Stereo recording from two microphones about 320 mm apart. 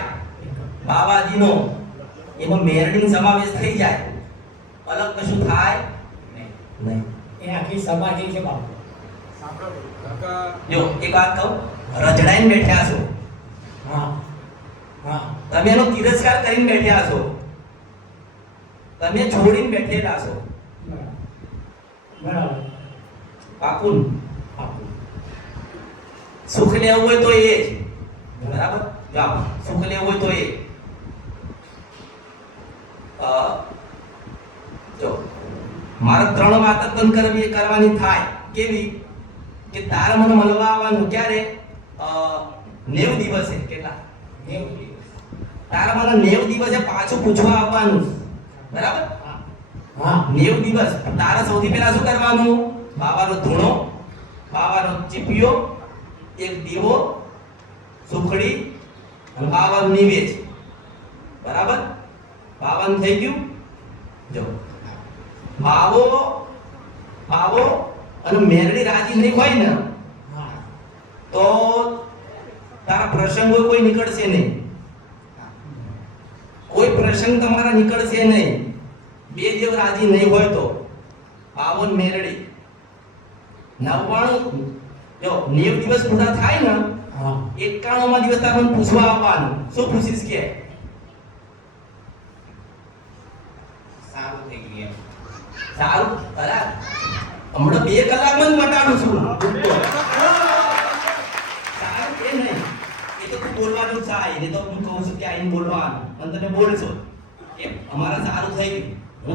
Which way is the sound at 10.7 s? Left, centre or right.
Left.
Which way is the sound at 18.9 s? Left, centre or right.
Left.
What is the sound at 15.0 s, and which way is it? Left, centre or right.
A man's voice, left.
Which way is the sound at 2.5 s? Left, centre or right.
Left.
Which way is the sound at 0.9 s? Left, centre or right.
Left.